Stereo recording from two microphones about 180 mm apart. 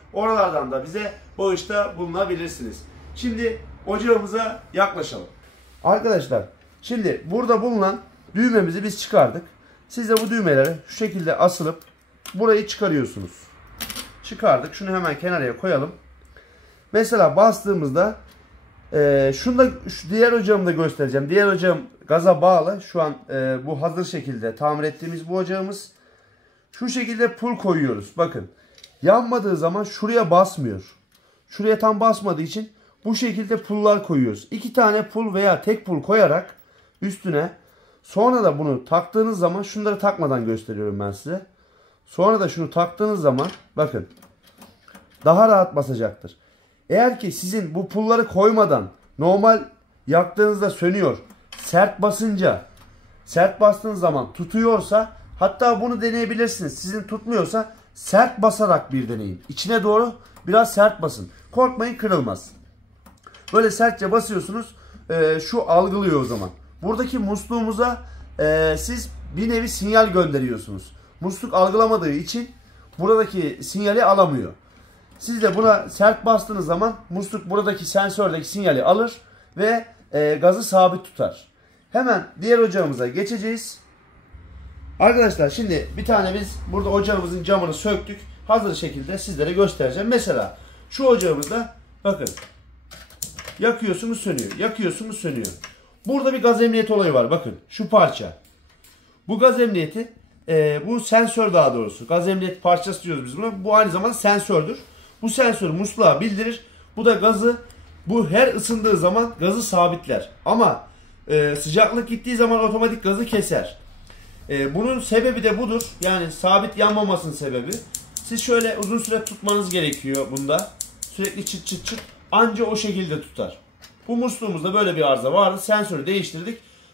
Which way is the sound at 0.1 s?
5° left (ahead or behind).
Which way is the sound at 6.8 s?
20° right (ahead or behind).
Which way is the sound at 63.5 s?
20° right (ahead or behind).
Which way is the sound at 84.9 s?
45° left (ahead or behind).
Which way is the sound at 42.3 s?
25° right (ahead or behind).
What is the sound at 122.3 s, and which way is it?
Speech, 40° left (ahead or behind).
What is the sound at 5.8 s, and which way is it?
Speech, 35° right (ahead or behind).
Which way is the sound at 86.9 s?
25° left (ahead or behind).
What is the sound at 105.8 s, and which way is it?
Speech, 40° left (ahead or behind).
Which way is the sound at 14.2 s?
10° right (ahead or behind).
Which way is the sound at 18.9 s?
20° right (ahead or behind).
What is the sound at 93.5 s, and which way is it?
Speech, 30° left (ahead or behind).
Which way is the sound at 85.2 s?
65° left (ahead or behind).